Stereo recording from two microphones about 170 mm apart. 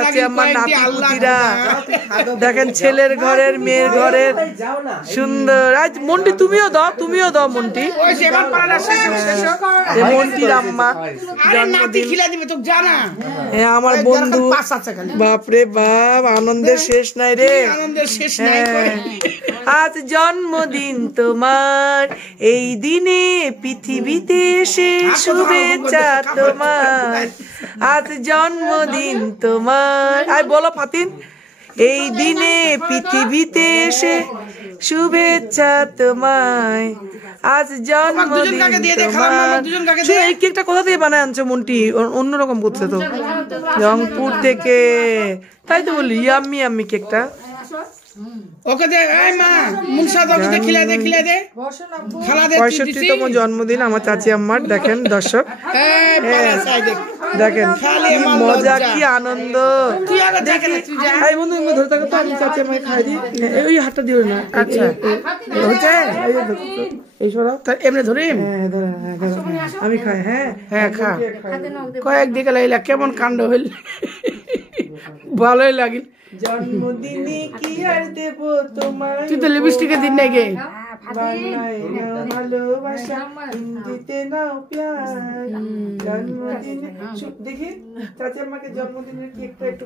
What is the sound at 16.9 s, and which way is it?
Speech, 35° left (ahead or behind).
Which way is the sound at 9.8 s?
5° right (ahead or behind).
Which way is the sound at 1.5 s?
40° left (ahead or behind).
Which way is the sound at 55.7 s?
55° left (ahead or behind).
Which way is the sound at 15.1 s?
55° left (ahead or behind).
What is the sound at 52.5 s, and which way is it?
Speech, centre (ahead or behind).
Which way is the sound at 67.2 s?
30° right (ahead or behind).